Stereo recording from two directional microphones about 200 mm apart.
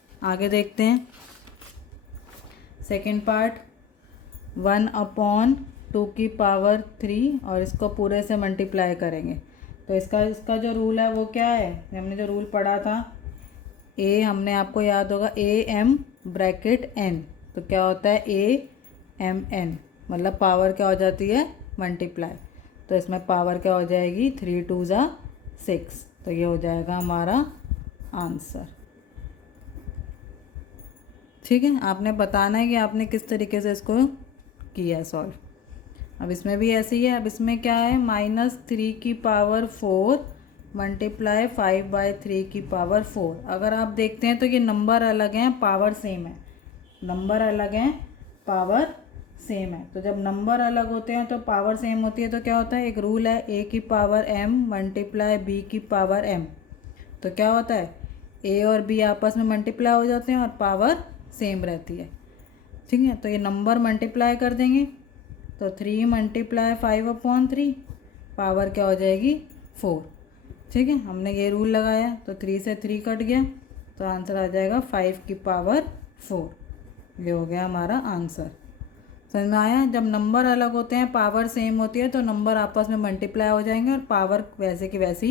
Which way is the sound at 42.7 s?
45° left (ahead or behind).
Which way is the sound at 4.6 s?
40° left (ahead or behind).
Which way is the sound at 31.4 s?
45° left (ahead or behind).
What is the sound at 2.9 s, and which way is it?
A woman's voice, 50° left (ahead or behind).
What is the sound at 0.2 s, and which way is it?
A woman's voice, 55° left (ahead or behind).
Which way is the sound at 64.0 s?
45° left (ahead or behind).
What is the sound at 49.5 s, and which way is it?
A woman's voice, 40° left (ahead or behind).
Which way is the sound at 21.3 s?
45° left (ahead or behind).